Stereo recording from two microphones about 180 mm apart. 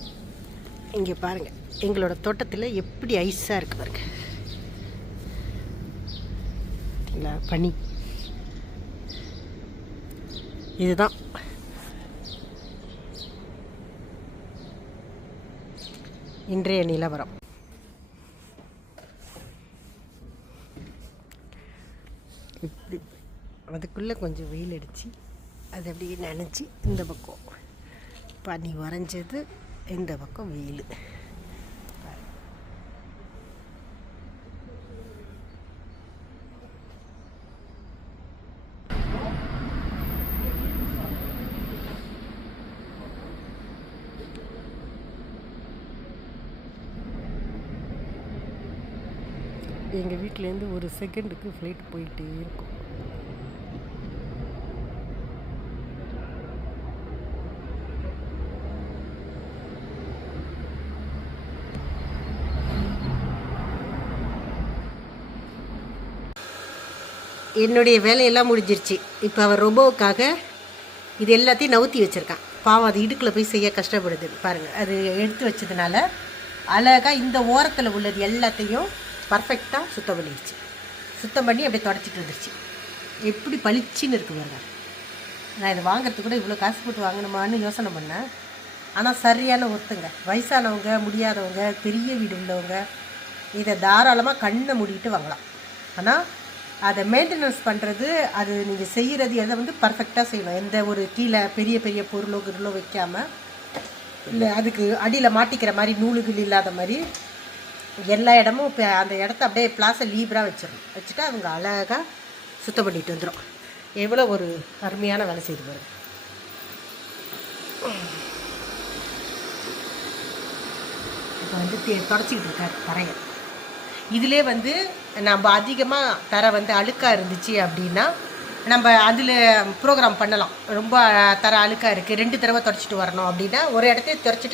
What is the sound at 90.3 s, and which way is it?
A woman's voice, 10° right (ahead or behind).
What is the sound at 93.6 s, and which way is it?
A woman's voice, 15° right (ahead or behind).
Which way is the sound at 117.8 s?
Centre (ahead or behind).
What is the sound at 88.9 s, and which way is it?
Speech, 10° right (ahead or behind).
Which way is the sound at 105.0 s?
15° right (ahead or behind).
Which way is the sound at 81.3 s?
10° right (ahead or behind).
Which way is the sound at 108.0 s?
15° right (ahead or behind).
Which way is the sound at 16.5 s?
Centre (ahead or behind).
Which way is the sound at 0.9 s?
10° right (ahead or behind).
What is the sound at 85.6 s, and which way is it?
Speech, 5° right (ahead or behind).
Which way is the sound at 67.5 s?
5° right (ahead or behind).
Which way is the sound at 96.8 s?
15° right (ahead or behind).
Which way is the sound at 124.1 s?
5° left (ahead or behind).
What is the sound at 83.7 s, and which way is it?
Speech, centre (ahead or behind).